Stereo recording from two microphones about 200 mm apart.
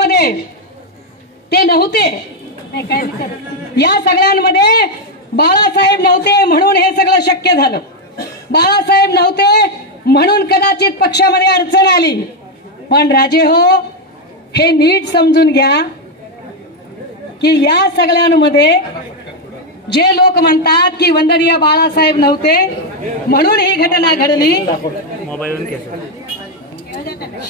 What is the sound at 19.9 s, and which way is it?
A man's voice, 55° left (ahead or behind).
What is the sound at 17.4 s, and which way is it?
A man's voice, 55° left (ahead or behind).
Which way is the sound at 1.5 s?
55° left (ahead or behind).